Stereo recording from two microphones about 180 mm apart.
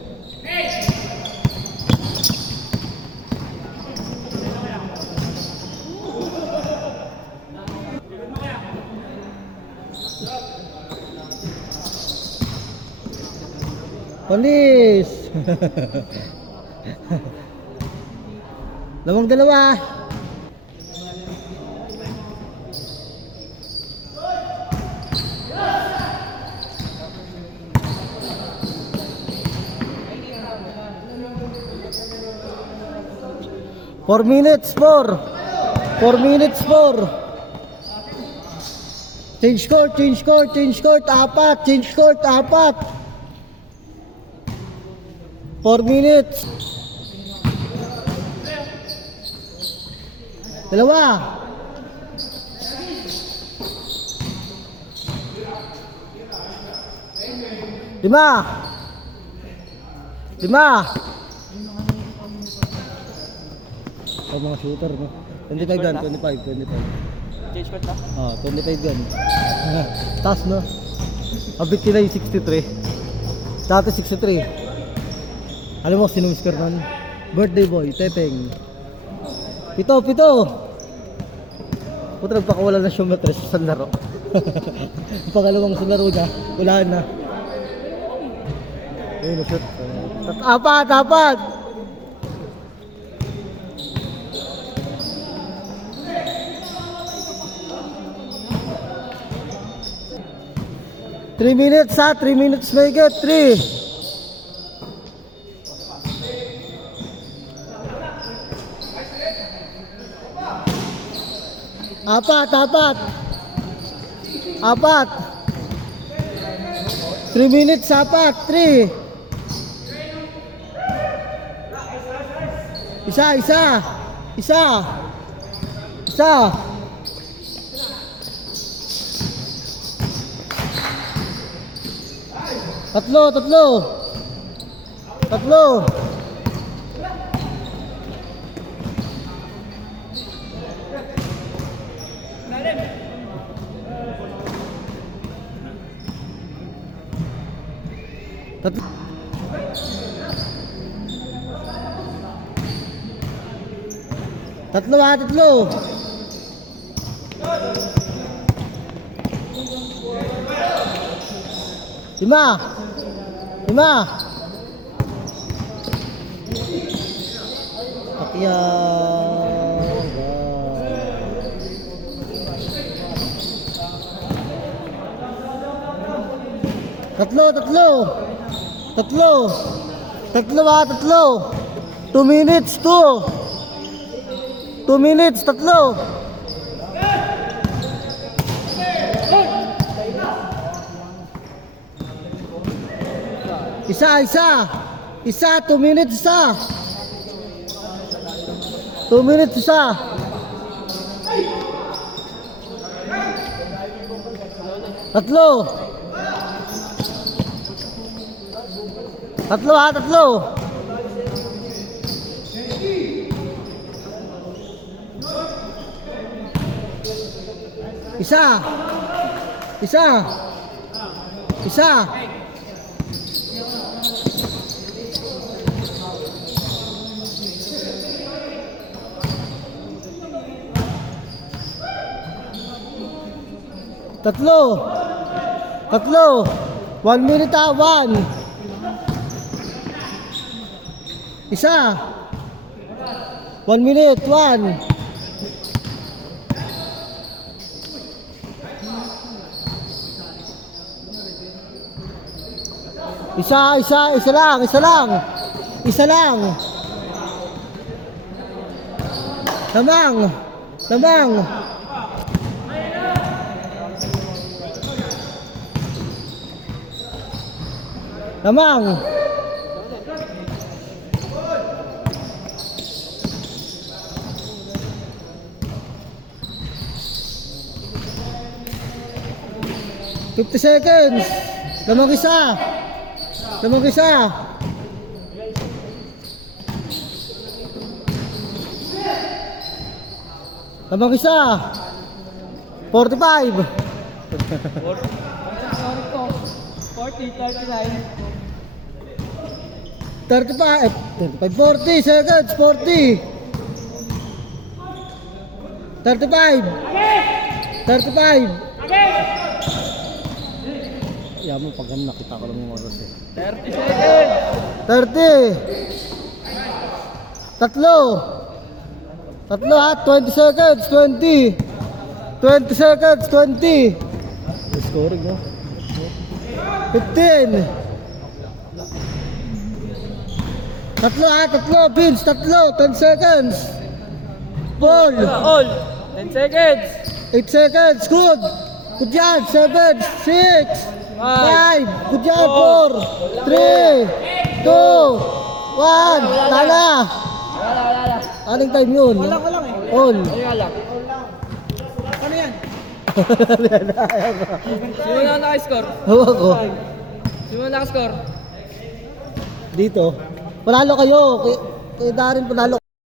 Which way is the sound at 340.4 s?
65° right (ahead or behind).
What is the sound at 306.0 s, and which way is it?
A man's voice, 65° right (ahead or behind).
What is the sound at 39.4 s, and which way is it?
Speech, 60° right (ahead or behind).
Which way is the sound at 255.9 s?
40° right (ahead or behind).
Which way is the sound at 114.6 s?
25° left (ahead or behind).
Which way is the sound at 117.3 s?
30° right (ahead or behind).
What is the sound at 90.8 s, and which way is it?
A man's voice, 5° right (ahead or behind).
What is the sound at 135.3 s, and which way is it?
Speech, 20° left (ahead or behind).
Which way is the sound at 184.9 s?
15° left (ahead or behind).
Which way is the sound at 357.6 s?
65° left (ahead or behind).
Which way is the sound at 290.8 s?
30° left (ahead or behind).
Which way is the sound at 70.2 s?
25° right (ahead or behind).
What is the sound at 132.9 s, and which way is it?
Speech, 30° left (ahead or behind).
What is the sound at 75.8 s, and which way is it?
Speech, 45° left (ahead or behind).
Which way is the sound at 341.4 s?
55° right (ahead or behind).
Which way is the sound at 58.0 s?
20° left (ahead or behind).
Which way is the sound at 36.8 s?
40° right (ahead or behind).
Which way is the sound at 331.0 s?
60° right (ahead or behind).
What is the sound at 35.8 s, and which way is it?
Basketball bounce, 5° right (ahead or behind).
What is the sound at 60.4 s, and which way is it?
Speech, 10° right (ahead or behind).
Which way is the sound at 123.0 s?
45° right (ahead or behind).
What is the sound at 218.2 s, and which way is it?
Speech, 55° right (ahead or behind).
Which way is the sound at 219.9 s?
65° right (ahead or behind).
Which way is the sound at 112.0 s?
40° left (ahead or behind).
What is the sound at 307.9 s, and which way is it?
A man's voice, 60° right (ahead or behind).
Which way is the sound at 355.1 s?
65° left (ahead or behind).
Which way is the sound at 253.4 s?
30° left (ahead or behind).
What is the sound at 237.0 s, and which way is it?
A man's voice, 15° right (ahead or behind).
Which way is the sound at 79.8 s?
35° left (ahead or behind).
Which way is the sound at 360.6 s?
25° right (ahead or behind).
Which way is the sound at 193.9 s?
60° right (ahead or behind).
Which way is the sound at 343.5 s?
25° left (ahead or behind).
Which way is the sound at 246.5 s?
10° right (ahead or behind).